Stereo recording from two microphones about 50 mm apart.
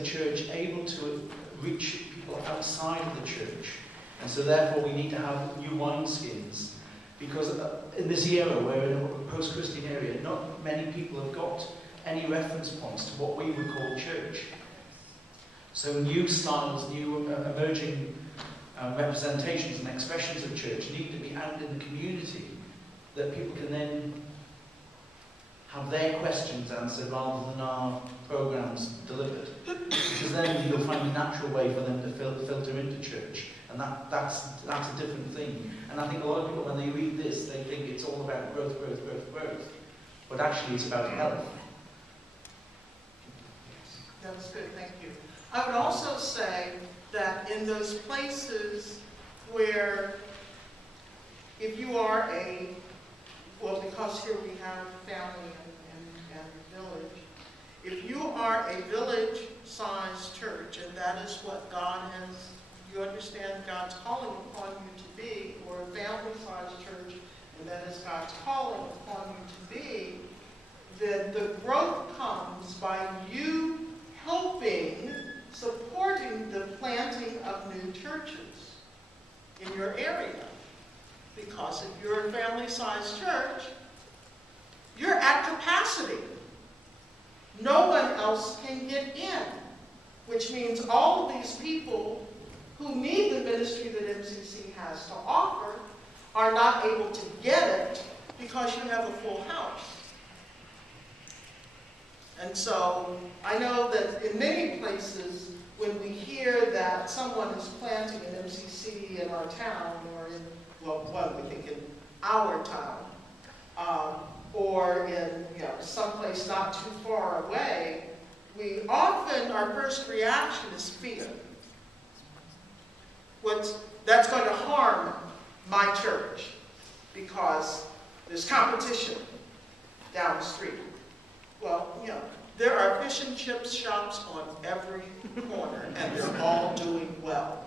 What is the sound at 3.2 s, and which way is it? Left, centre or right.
A man's voice, right.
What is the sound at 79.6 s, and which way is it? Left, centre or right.
A man's voice, centre.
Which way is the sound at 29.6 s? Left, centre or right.
Centre.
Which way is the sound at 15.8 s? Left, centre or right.
Centre.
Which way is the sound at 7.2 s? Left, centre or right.
Right.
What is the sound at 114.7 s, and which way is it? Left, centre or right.
Speech, centre.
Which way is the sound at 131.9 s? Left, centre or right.
Centre.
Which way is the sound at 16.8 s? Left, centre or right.
Centre.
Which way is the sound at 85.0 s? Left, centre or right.
Centre.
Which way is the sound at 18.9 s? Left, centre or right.
Right.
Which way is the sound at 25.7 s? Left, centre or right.
Right.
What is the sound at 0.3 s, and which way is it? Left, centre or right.
A man's voice, right.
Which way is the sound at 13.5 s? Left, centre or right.
Centre.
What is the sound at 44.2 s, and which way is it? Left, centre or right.
Speech, centre.